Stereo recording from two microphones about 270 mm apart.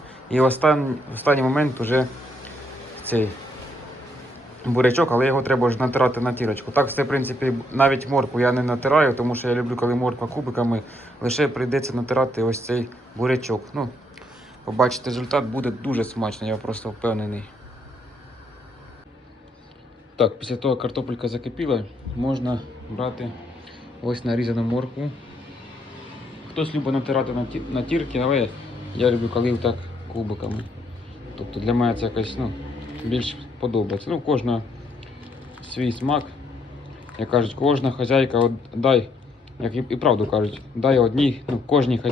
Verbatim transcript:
І в останній, в останній момент вже цей бурячок, але його треба ж натирати на тірочку. Так все, в принципі, навіть моркву я не натираю, тому що я люблю, коли морква кубиками, лише прийдеться натирати ось цей бурячок. Ну, побачите, результат буде дуже смачний, я просто впевнений. Так, після того, як картопелька закипіла, можна брати ось нарізану моркву. Хтось любить натирати на, ті, на тірки, але я люблю, коли так кубиками. Тобто для мене це якось, ну, більш подобається. Ну, кожна свій смак. Як кажуть, кожна хазяйка, от, дай, як і, і правду кажуть, дай одній, ну, кожній хазяйці.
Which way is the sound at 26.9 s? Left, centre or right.
Centre.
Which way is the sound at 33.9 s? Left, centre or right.
Centre.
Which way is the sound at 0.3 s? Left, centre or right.
Centre.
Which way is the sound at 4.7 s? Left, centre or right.
Centre.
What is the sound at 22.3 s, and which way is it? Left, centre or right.
A man's voice, centre.